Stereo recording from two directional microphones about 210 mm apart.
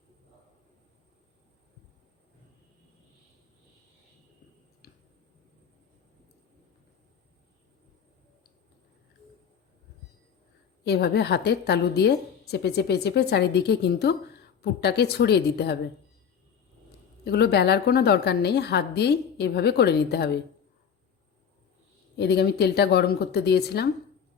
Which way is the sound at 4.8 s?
50° left (ahead or behind).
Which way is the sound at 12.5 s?
50° left (ahead or behind).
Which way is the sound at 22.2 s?
50° left (ahead or behind).